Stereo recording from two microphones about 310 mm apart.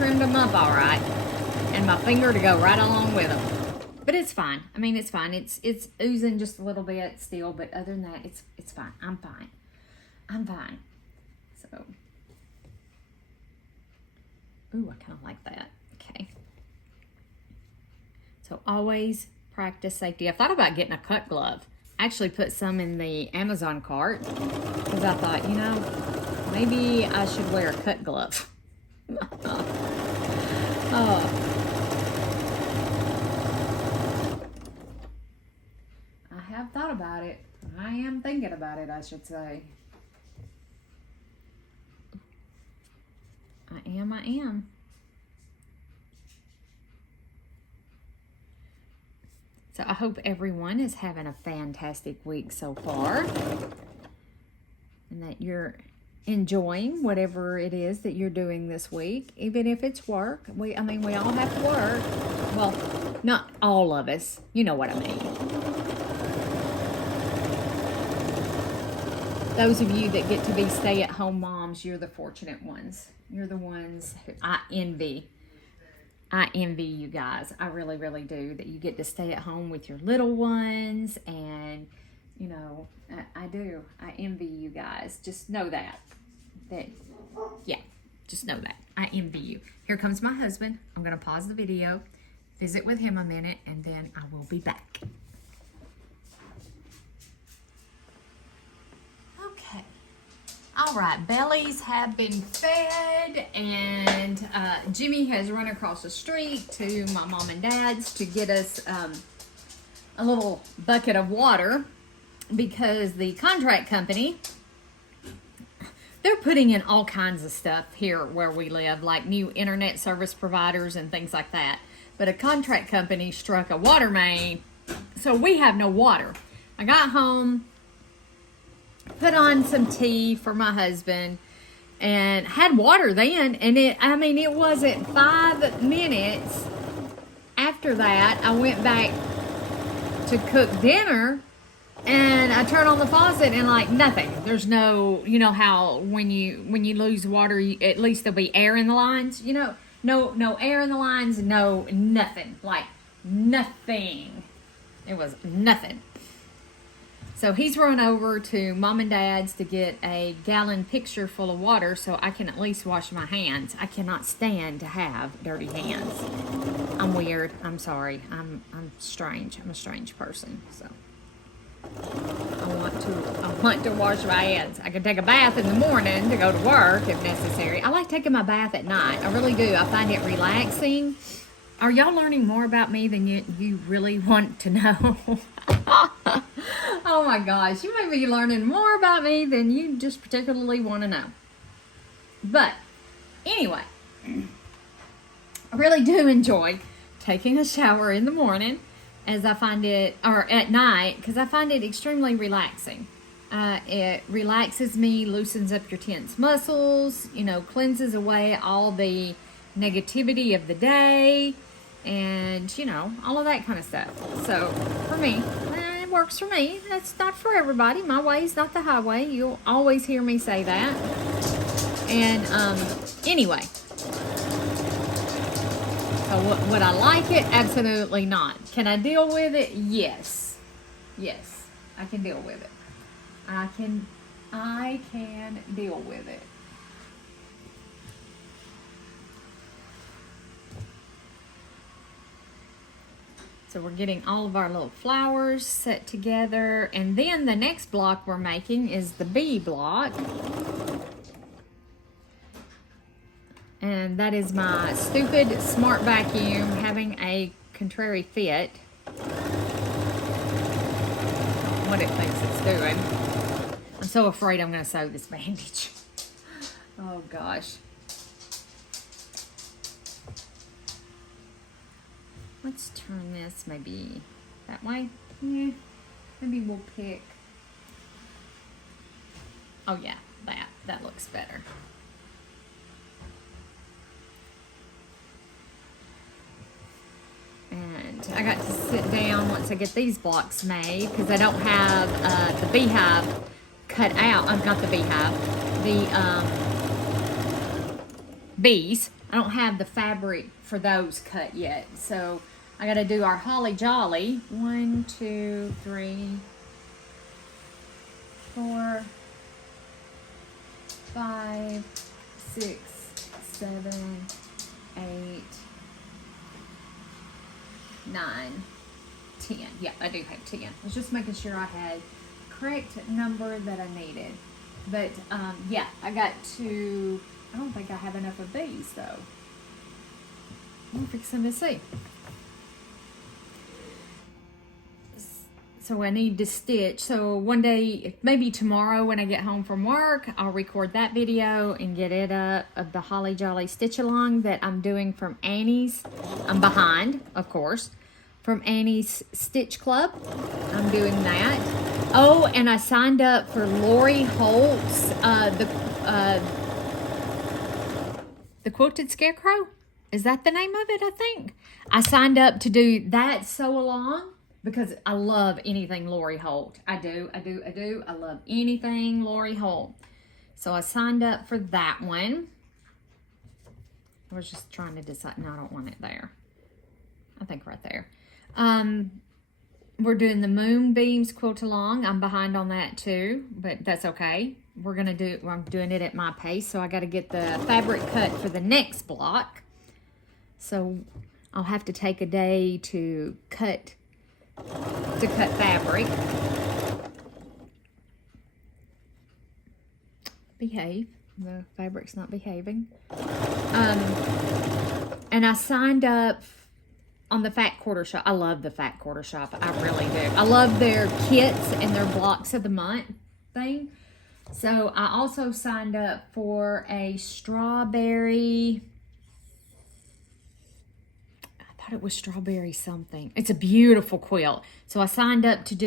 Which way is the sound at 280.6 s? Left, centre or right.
Left.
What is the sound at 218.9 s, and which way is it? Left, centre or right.
Speech, left.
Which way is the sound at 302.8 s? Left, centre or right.
Centre.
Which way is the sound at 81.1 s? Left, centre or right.
Left.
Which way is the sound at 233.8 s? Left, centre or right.
Left.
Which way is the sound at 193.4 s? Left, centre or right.
Centre.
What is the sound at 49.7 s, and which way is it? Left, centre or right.
A woman's voice, left.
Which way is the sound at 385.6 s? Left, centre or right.
Centre.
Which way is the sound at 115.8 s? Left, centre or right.
Centre.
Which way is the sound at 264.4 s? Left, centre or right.
Left.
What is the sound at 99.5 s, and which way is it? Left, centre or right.
Throat clearing, centre.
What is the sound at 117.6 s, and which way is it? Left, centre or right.
Speech, left.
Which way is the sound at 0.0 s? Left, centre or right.
Centre.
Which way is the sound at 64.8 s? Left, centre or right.
Centre.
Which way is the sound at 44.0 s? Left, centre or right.
Left.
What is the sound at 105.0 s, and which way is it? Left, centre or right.
Speech, left.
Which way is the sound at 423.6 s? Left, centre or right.
Left.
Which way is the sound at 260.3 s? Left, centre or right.
Centre.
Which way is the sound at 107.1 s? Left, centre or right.
Left.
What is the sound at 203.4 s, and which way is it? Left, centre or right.
Speech, left.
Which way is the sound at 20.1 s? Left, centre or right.
Left.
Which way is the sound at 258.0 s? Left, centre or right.
Centre.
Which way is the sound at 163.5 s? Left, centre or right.
Centre.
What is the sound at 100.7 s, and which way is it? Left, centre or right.
A woman's voice, centre.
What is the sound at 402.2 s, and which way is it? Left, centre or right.
Speech, centre.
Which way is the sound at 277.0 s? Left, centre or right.
Left.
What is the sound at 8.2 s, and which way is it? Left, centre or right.
A woman's voice, centre.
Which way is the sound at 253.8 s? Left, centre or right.
Centre.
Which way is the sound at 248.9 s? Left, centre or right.
Centre.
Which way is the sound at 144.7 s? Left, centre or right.
Left.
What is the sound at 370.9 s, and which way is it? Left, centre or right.
A woman's voice, left.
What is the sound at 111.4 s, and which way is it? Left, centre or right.
Speech, left.